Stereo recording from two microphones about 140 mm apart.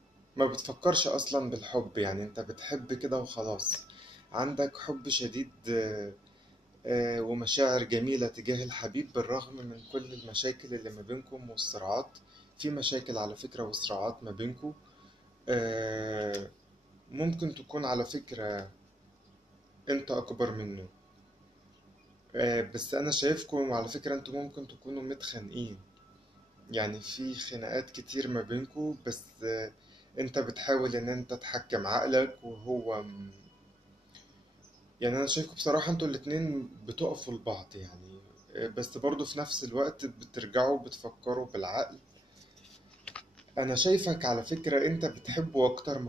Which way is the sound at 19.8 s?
35° right (ahead or behind).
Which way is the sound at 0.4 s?
35° right (ahead or behind).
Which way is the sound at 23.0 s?
35° right (ahead or behind).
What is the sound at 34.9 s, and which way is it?
Speech, 30° right (ahead or behind).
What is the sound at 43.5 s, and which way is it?
Speech, 35° right (ahead or behind).